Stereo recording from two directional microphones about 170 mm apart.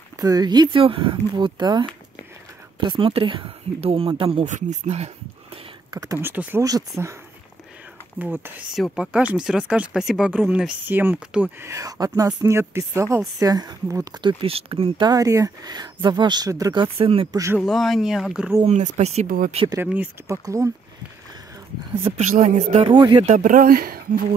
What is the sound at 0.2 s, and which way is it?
Speech, 20° right (ahead or behind).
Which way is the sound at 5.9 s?
20° right (ahead or behind).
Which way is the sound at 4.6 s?
40° right (ahead or behind).